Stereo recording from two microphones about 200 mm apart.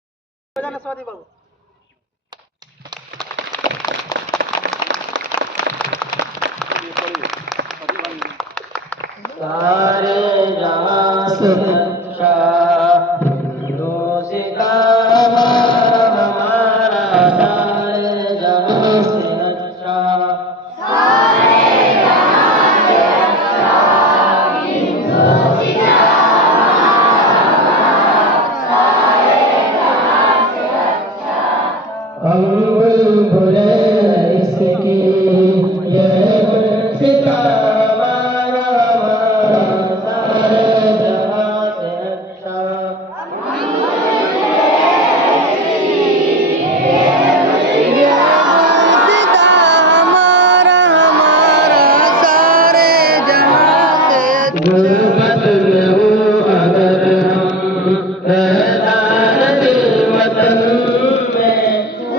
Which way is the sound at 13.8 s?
15° left (ahead or behind).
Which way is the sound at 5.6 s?
65° right (ahead or behind).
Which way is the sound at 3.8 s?
20° left (ahead or behind).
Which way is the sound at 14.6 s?
20° left (ahead or behind).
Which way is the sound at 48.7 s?
65° right (ahead or behind).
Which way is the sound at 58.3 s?
Centre (ahead or behind).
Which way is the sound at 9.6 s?
15° right (ahead or behind).